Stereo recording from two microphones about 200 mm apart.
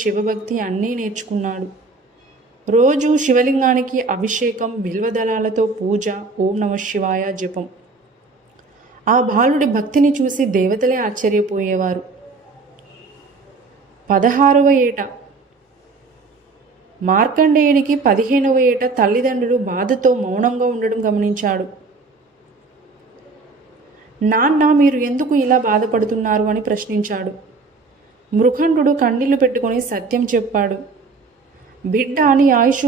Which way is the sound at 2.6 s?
40° right (ahead or behind).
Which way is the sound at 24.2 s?
45° right (ahead or behind).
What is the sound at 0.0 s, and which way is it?
Speech, 40° right (ahead or behind).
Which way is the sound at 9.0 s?
40° right (ahead or behind).